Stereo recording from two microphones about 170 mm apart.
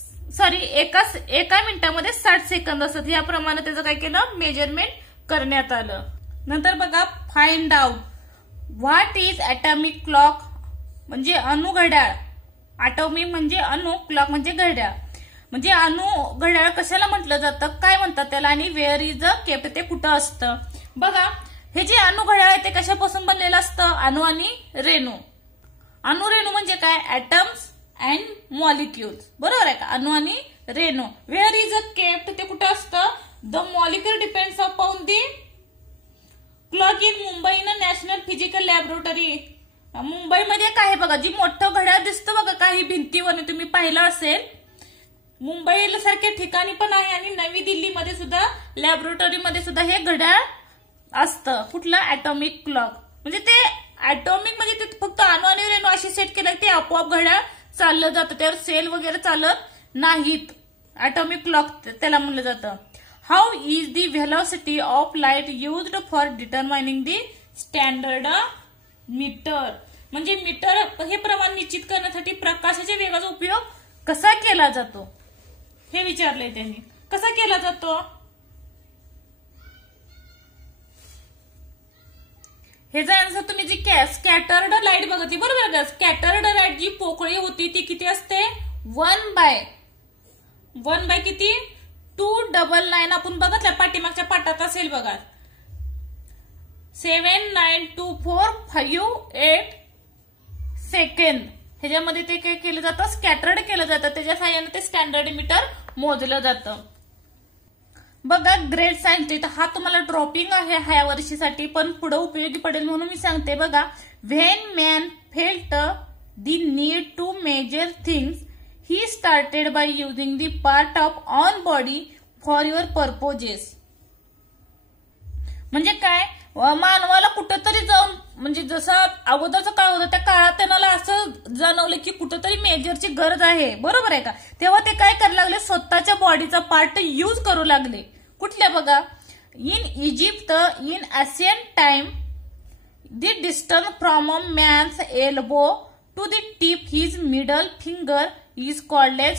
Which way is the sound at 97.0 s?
30° left (ahead or behind).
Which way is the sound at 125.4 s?
15° left (ahead or behind).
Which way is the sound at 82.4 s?
15° left (ahead or behind).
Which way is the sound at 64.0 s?
15° left (ahead or behind).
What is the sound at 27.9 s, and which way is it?
A woman's voice, 25° left (ahead or behind).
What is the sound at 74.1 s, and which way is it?
A woman's voice, 15° left (ahead or behind).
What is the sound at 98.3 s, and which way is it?
A woman's voice, 20° left (ahead or behind).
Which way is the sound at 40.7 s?
15° left (ahead or behind).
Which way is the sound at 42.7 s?
20° left (ahead or behind).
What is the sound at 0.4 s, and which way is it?
A woman's voice, 10° left (ahead or behind).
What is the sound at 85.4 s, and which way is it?
A woman's voice, 30° left (ahead or behind).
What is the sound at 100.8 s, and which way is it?
A woman's voice, 20° left (ahead or behind).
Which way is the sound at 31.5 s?
30° left (ahead or behind).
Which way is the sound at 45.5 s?
30° left (ahead or behind).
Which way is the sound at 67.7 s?
30° left (ahead or behind).